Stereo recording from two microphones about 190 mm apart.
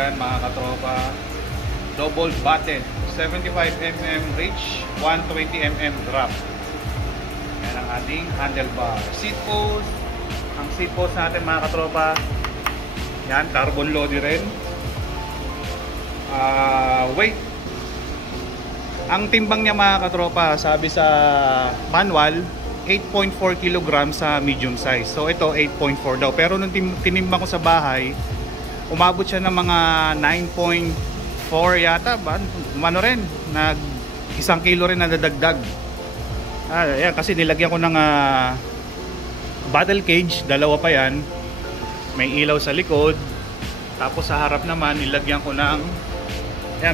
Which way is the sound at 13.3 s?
10° left (ahead or behind).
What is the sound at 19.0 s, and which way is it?
A man's voice, 10° left (ahead or behind).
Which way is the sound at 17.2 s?
5° left (ahead or behind).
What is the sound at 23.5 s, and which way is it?
Speech, 10° left (ahead or behind).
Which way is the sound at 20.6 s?
30° left (ahead or behind).